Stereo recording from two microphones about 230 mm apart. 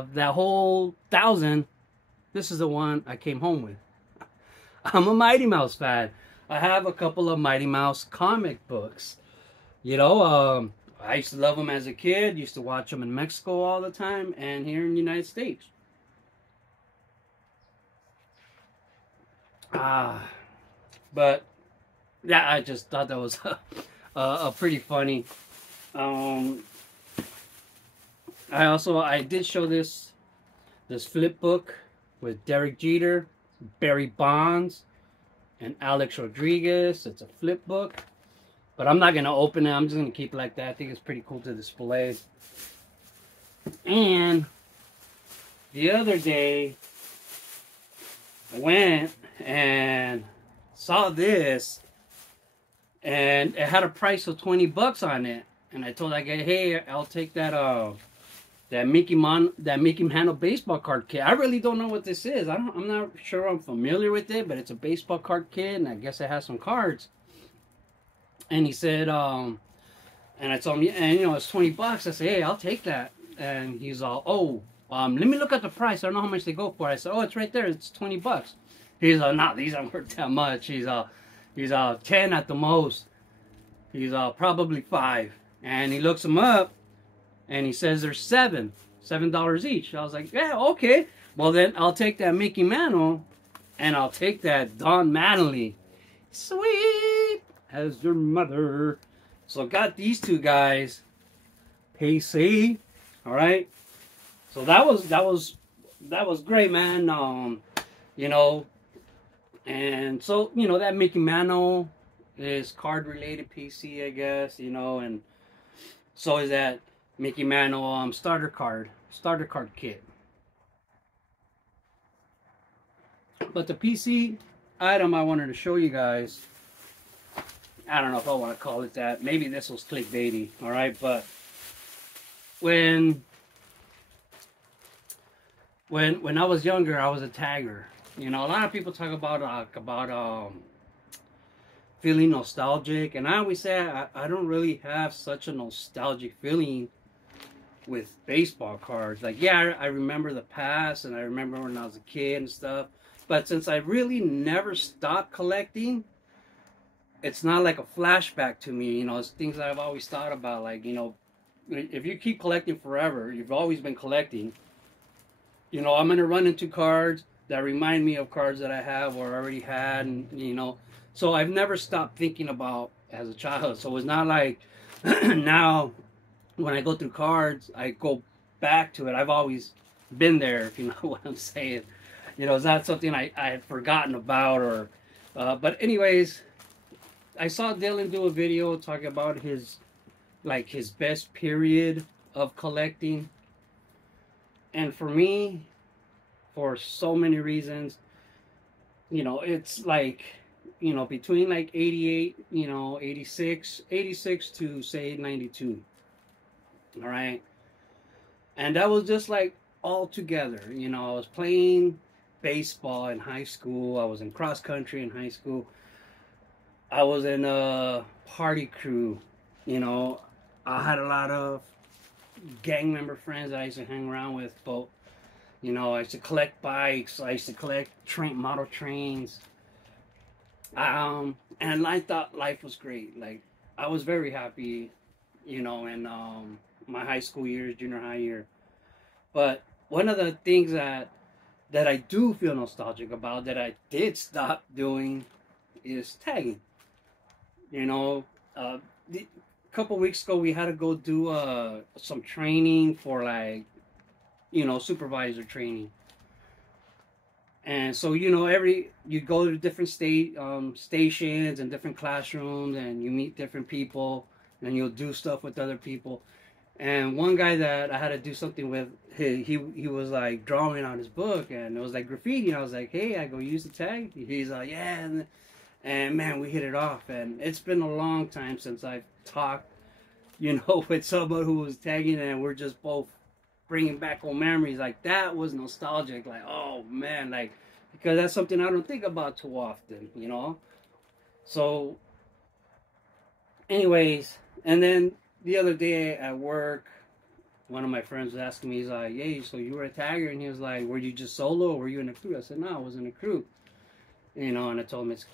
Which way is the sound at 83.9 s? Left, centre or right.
Centre.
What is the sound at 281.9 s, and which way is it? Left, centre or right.
Speech, centre.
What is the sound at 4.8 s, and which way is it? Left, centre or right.
Speech, centre.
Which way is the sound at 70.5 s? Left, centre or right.
Centre.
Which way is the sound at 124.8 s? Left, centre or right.
Centre.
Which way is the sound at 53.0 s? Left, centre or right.
Centre.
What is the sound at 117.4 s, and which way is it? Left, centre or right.
Speech, centre.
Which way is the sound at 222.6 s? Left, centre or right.
Centre.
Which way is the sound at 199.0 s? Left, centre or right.
Centre.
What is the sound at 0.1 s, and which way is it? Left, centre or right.
Speech, centre.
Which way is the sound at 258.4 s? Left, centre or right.
Centre.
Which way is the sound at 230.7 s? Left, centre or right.
Centre.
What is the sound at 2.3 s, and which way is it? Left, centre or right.
Speech, centre.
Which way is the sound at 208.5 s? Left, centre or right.
Centre.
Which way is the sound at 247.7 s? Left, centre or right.
Centre.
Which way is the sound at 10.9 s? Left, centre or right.
Centre.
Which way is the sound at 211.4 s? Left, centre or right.
Centre.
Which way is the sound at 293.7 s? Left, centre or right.
Centre.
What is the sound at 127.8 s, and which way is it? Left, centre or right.
Speech, centre.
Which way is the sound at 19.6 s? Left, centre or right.
Centre.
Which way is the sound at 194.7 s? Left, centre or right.
Centre.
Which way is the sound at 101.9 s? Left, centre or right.
Centre.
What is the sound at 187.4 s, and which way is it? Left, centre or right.
Speech, centre.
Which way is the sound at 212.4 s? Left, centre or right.
Centre.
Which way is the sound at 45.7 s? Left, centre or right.
Centre.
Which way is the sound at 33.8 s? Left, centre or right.
Centre.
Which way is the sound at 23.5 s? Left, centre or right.
Centre.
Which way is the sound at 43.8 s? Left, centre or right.
Centre.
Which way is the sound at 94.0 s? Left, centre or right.
Centre.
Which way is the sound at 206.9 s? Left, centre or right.
Centre.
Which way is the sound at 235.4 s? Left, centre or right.
Centre.